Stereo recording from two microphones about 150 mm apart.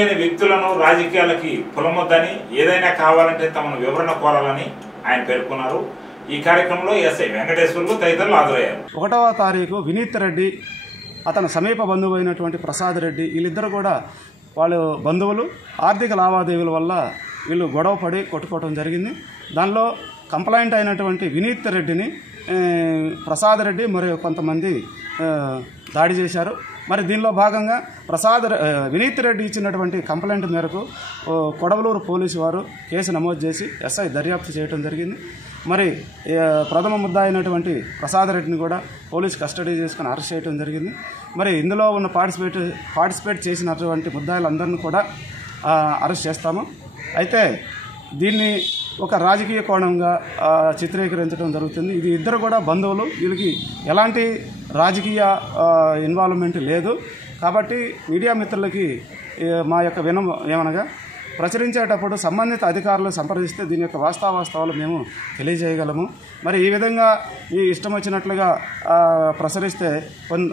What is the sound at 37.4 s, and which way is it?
Speech, 40° right (ahead or behind).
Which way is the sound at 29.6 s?
30° right (ahead or behind).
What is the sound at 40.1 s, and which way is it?
A man's voice, 55° right (ahead or behind).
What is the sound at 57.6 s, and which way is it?
A man's voice, 50° right (ahead or behind).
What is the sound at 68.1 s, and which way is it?
A man's voice, 25° right (ahead or behind).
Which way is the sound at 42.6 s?
30° right (ahead or behind).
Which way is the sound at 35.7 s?
55° right (ahead or behind).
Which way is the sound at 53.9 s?
55° right (ahead or behind).